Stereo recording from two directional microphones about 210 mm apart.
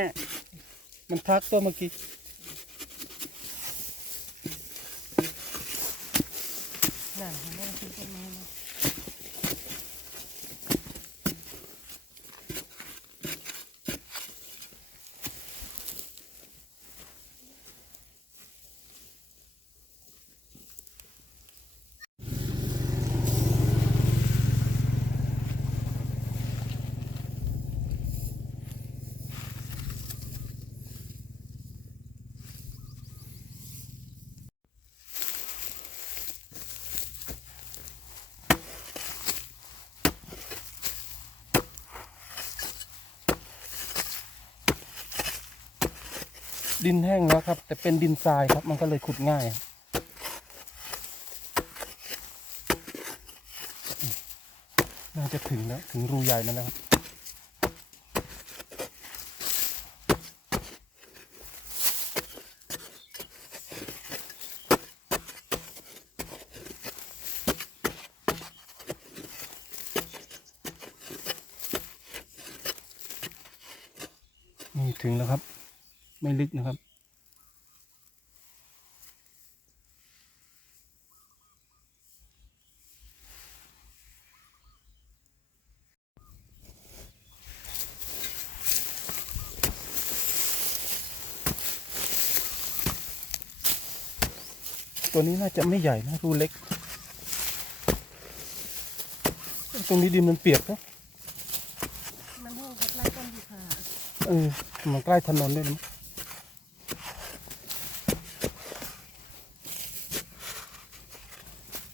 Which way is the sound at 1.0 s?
40° right (ahead or behind).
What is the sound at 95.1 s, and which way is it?
Speech, 15° left (ahead or behind).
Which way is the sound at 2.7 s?
Centre (ahead or behind).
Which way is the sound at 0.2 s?
Centre (ahead or behind).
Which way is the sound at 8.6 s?
Centre (ahead or behind).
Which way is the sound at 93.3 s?
50° left (ahead or behind).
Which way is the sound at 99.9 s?
10° left (ahead or behind).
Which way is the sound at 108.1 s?
Centre (ahead or behind).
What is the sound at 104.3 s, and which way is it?
Speech, centre (ahead or behind).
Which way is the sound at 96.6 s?
Centre (ahead or behind).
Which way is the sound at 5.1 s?
Centre (ahead or behind).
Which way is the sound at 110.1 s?
Centre (ahead or behind).